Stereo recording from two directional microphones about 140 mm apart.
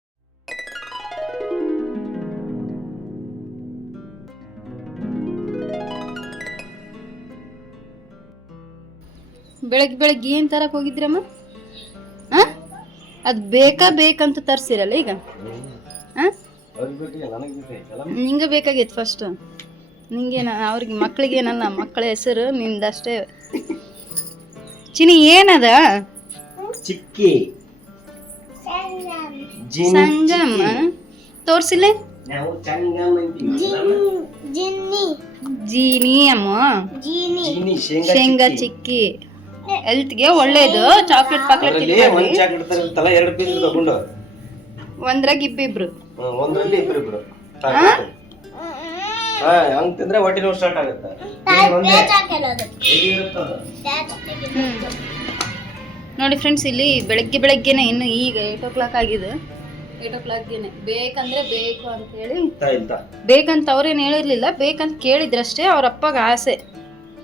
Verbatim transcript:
ಬೆಳಗ್ಗೆ ಬೆಳಗ್ಗೆ ಏನು ತರಕ್ಕೆ ಹೋಗಿದ್ರಮ್ಮ? ಹಾಂ, ಅದು ಬೇಕಾ ಬೇಕಂತ ತರಿಸಿರಲ್ಲ ಈಗ? ಹಾಂ, ನಿಂಗೆ ಬೇಕಾಗಿತ್ತು ಫಸ್ಟ್. ನಿಂಗೇನ ಅವ್ರಿಗೆ ಮಕ್ಳಿಗೇನಲ್ಲ, ಮಕ್ಕಳ ಹೆಸರು ನಿಂದಷ್ಟೇ. ಚಿನಿ ಏನದ? ಚಿಕ್ಕಿ ಸಂಗಮ ತೋರ್ಸಿಲ್ಲ? ಜೀನಿ ಅಮ್ಮ, ಶೇಂಗಾ ಚಿಕ್ಕಿ ಹೆಲ್ತ್ಗೆ ಒಳ್ಳೇದು. ಚಾಕ್ಲೇಟ್ ಪಾಕ್ಲೇಟ್ ಒಂದ್ರಾಗ ಇಬ್ಬಿಬ್ರು, ಒಂದ್ರಲ್ಲಿ ಇಬ್ಬಿಬ್ರು ಹಂಗ್ ತಿಂದ್ರೆ ಹೊಟ್ಟೆ ನೋವು ಸ್ಟಾರ್ಟ್ ಆಗುತ್ತೆ. ನೋಡಿ ಫ್ರೆಂಡ್ಸ್, ಇಲ್ಲಿ ಬೆಳಗ್ಗೆ ಬೆಳಗ್ಗೆನೆ, ಇನ್ನು ಈಗ ಏಟ್ ಓ ಕ್ಲಾಕ್ ಆಗಿದೆ. ಏಟ್ ಓ ಕ್ಲಾಕ್ಗೆನೆ ಬೇಕಂದ್ರೆ ಬೇಕು ಅಂತ ಹೇಳಿ, ಬೇಕಂತ ಅವ್ರೇನು ಹೇಳಿರ್ಲಿಲ್ಲ, ಬೇಕಂತ ಕೇಳಿದ್ರಷ್ಟೇ. ಅವ್ರ ಅಪ್ಪಗೆ ಆಸೆ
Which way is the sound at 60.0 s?
40° right (ahead or behind).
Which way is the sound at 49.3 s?
15° left (ahead or behind).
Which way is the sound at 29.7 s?
5° right (ahead or behind).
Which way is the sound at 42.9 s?
45° left (ahead or behind).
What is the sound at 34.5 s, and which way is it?
A child's voice, 25° right (ahead or behind).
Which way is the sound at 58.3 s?
20° right (ahead or behind).